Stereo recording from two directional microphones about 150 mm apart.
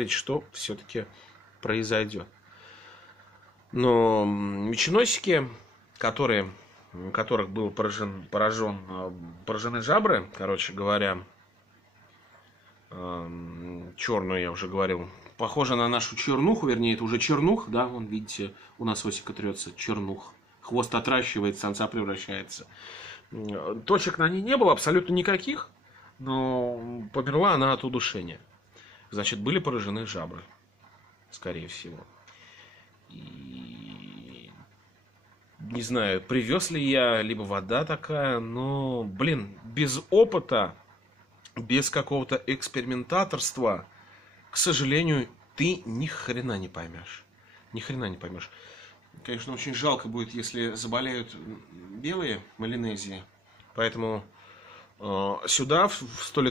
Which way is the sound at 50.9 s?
15° left (ahead or behind).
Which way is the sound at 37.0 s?
10° left (ahead or behind).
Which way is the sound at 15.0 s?
10° left (ahead or behind).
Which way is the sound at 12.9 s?
10° left (ahead or behind).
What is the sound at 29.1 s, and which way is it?
Speech, 30° left (ahead or behind).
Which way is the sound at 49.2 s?
15° left (ahead or behind).